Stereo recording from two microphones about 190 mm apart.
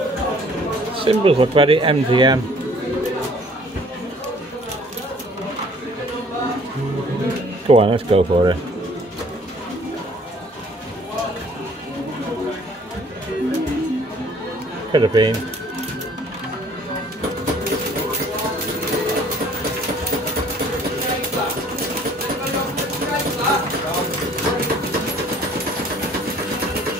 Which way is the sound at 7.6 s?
30° right (ahead or behind).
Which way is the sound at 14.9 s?
25° right (ahead or behind).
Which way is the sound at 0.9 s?
30° right (ahead or behind).